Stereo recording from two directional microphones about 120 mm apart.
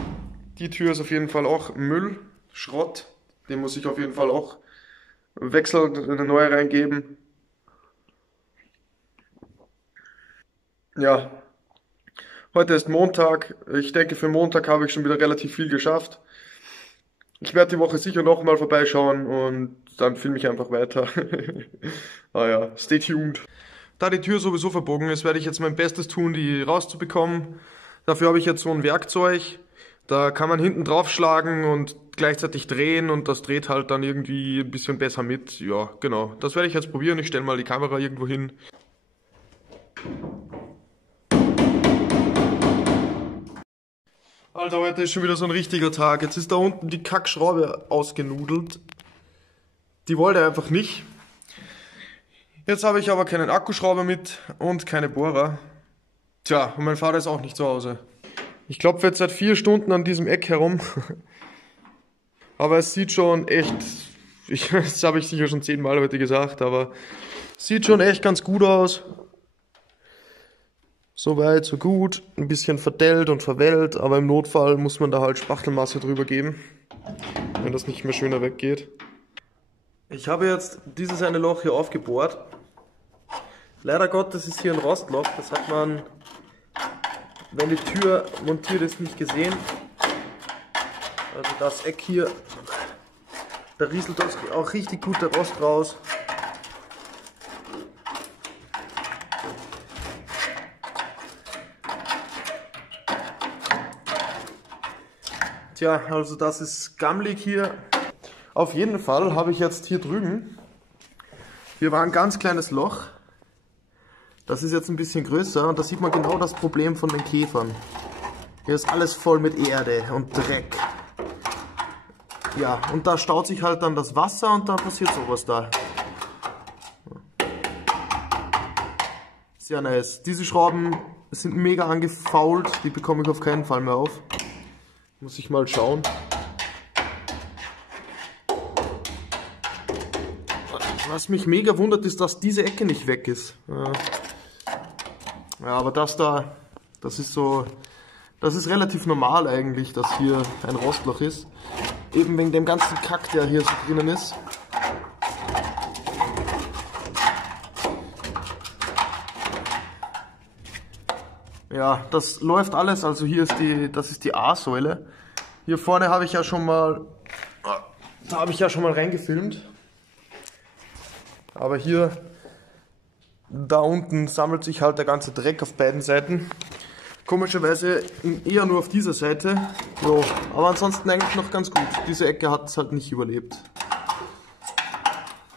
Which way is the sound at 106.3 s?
Centre (ahead or behind).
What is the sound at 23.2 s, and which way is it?
Speech, 20° left (ahead or behind).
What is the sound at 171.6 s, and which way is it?
Speech, 20° right (ahead or behind).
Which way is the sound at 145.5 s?
25° left (ahead or behind).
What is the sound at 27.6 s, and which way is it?
Speech, 20° right (ahead or behind).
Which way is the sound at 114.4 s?
20° left (ahead or behind).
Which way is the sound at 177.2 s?
15° left (ahead or behind).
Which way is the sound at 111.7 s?
20° left (ahead or behind).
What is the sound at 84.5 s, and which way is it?
Speech, 50° left (ahead or behind).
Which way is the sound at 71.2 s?
35° right (ahead or behind).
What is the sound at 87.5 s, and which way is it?
A man's voice, 5° right (ahead or behind).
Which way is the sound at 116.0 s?
35° left (ahead or behind).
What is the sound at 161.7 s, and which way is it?
A man's voice, 25° left (ahead or behind).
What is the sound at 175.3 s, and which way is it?
Speech, 30° right (ahead or behind).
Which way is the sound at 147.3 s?
15° left (ahead or behind).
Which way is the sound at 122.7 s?
25° left (ahead or behind).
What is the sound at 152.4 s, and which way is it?
Speech, 45° left (ahead or behind).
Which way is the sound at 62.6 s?
15° right (ahead or behind).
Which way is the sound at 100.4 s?
30° right (ahead or behind).